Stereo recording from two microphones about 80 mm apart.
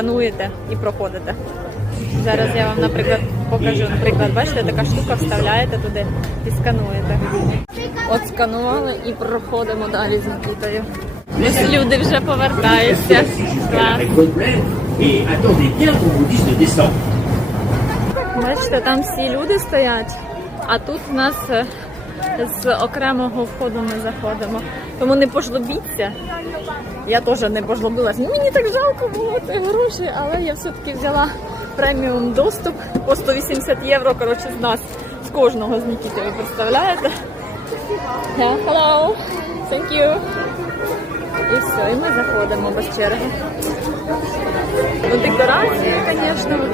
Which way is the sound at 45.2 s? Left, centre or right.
Right.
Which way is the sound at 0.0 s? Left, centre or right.
Right.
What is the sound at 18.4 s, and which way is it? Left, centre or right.
A woman's voice, right.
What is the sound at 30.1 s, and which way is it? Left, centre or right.
Speech, right.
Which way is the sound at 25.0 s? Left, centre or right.
Right.